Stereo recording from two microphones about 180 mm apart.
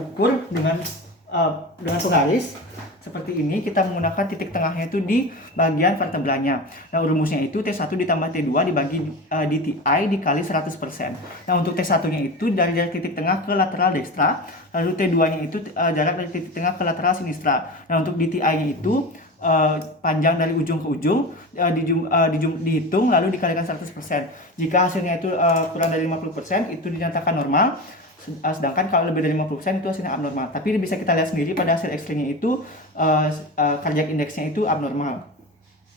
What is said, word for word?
ukur dengan uh, dengan penggaris seperti ini. Kita menggunakan titik tengahnya itu di bagian vertebranya. Nah, rumusnya itu T satu ditambah T dua dibagi uh, D T I dikali seratus persen. Nah, untuk T satu-nya itu dari jarak titik tengah ke lateral dekstra, lalu T dua-nya itu uh, jarak dari titik tengah ke lateral sinistra. Nah, untuk D T I-nya itu uh, panjang dari ujung ke ujung uh, dijum, uh, dijum, dihitung lalu dikalikan seratus persen. Jika hasilnya itu uh, kurang dari lima puluh persen itu dinyatakan normal. Sedangkan kalau lebih dari lima puluh persen itu hasilnya abnormal. Tapi bisa kita lihat sendiri pada hasil X-ray-nya itu uh, uh, cardiac index-nya itu abnormal.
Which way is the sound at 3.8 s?
50° left (ahead or behind).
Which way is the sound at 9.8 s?
50° left (ahead or behind).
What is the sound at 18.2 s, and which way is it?
Speech, 45° left (ahead or behind).